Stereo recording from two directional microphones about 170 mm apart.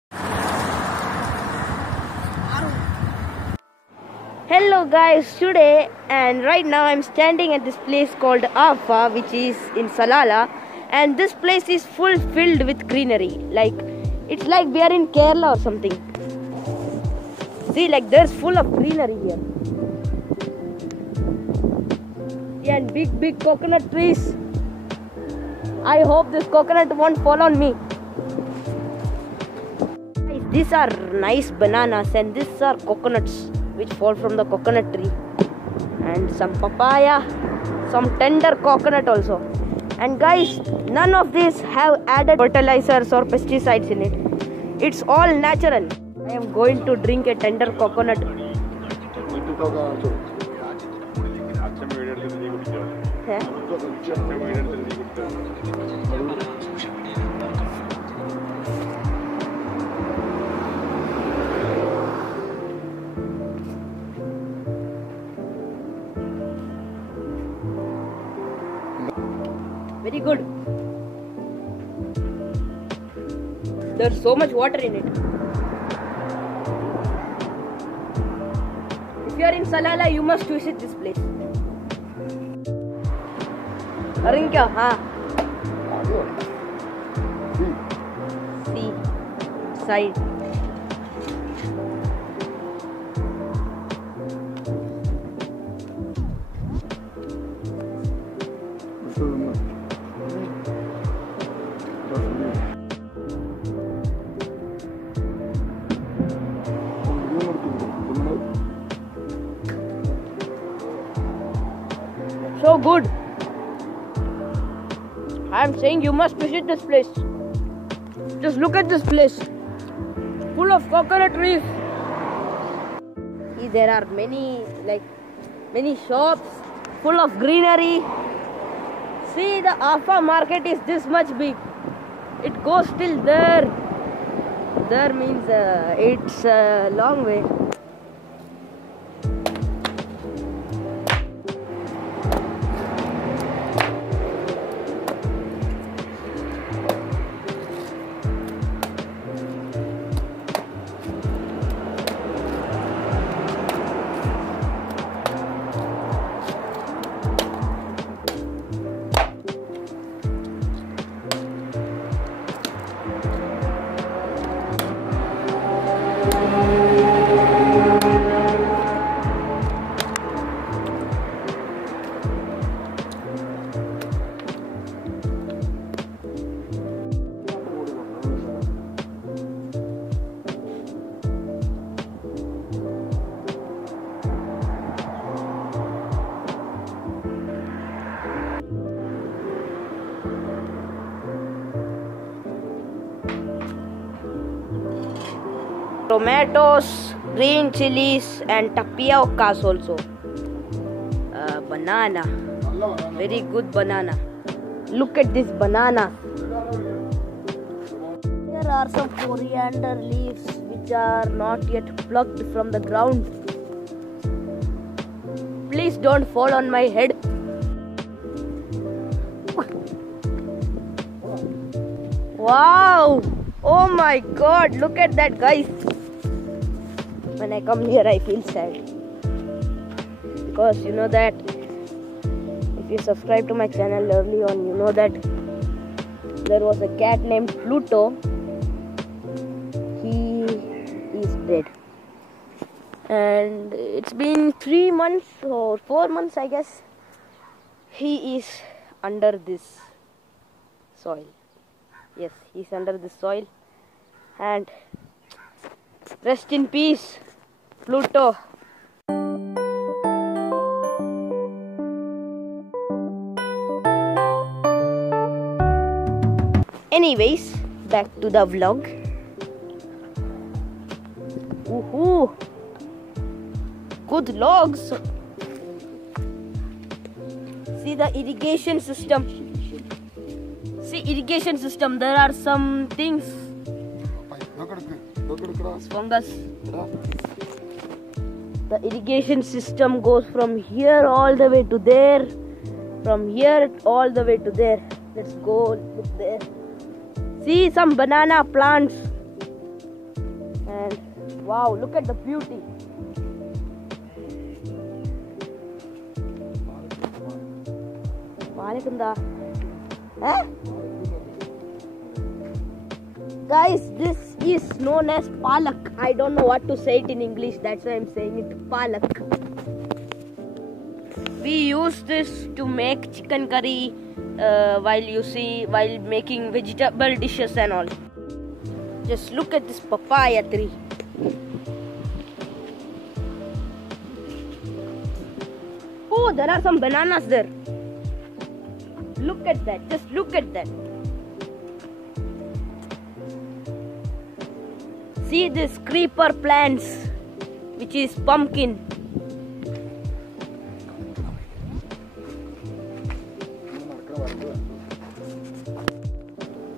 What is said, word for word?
Hello guys, today and right now I'm standing at this place called Afa, which is in Salalah, and this place is full filled with greenery. Like it's like we are in Kerala or something. See, like there's full of greenery here. Yeah, and big big coconut trees. I hope this coconut won't fall on me. These are nice bananas and these are coconuts which fall from the coconut tree, and some papaya, some tender coconut also. And guys, none of these have added fertilizers or pesticides in it. It's all natural. I am going to drink a tender coconut. Very good. There's so much water in it. If you are in Salalah, you must visit this place. Arin kya? Haan. See. Side. So good. I am saying you must visit this place. Just look at this place. Full of coconut trees. See, there are many like many shops full of greenery. See, the Afa market is this much big. It goes till there. There means uh, it's a long way. Tomatoes, green chilies and tapiocas also. Uh, banana, very good banana. Look at this banana. Here are some coriander leaves which are not yet plucked from the ground. Please don't fall on my head. Wow! Oh my God! Look at that, guys. When I come here, I feel sad because you know that if you subscribe to my channel early on, you know that there was a cat named Pluto. He is dead, and it's been three months or four months, I guess. He is under this soil. Yes, he's under the soil, and rest in peace, Pluto. Anyways, back to the vlog. Woohoo! Good logs. See the irrigation system. See irrigation system. There are some things. Fungus. The irrigation system goes from here all the way to there. From here all the way to there. Let's go look there. See some banana plants. And wow, look at the beauty. Huh? Guys, this is known as palak. I don't know what to say it in English. That's why I'm saying it palak. We use this to make chicken curry uh, while you see while making vegetable dishes and all. Just look at this papaya tree. Oh, there are some bananas there. Look at that. Just look at that. See this creeper plants, which is pumpkin.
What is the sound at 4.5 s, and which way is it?
Speech, 5° right (ahead or behind).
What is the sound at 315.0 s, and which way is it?
A woman's voice, 30° left (ahead or behind).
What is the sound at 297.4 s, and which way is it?
Speech, centre (ahead or behind).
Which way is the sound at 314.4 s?
Centre (ahead or behind).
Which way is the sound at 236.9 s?
30° left (ahead or behind).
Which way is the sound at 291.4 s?
20° right (ahead or behind).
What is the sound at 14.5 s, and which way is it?
Speech, 15° right (ahead or behind).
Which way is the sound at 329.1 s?
Centre (ahead or behind).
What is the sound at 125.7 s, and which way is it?
Speech, 20° right (ahead or behind).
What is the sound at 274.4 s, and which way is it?
Speech, 10° right (ahead or behind).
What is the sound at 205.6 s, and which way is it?
Speech, 20° left (ahead or behind).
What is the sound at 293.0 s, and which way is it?
Speech, centre (ahead or behind).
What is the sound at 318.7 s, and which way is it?
Speech, 10° right (ahead or behind).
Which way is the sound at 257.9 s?
Centre (ahead or behind).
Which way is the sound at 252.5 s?
10° left (ahead or behind).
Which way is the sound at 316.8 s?
25° left (ahead or behind).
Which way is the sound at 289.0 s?
10° left (ahead or behind).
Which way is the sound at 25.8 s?
25° right (ahead or behind).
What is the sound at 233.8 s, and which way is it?
Speech, 10° left (ahead or behind).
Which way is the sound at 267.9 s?
5° left (ahead or behind).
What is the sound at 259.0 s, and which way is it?
Music, centre (ahead or behind).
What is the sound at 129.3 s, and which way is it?
Speech, 15° right (ahead or behind).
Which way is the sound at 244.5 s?
20° left (ahead or behind).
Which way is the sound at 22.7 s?
45° right (ahead or behind).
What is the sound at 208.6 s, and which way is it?
Music, 15° left (ahead or behind).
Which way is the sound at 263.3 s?
10° right (ahead or behind).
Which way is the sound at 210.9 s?
15° left (ahead or behind).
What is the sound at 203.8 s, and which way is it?
Music, centre (ahead or behind).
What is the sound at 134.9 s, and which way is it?
Speech, 50° right (ahead or behind).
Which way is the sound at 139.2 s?
Centre (ahead or behind).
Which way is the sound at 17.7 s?
Centre (ahead or behind).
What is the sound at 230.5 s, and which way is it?
Speech, 5° left (ahead or behind).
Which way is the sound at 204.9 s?
5° left (ahead or behind).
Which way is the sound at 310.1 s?
20° left (ahead or behind).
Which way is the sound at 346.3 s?
Centre (ahead or behind).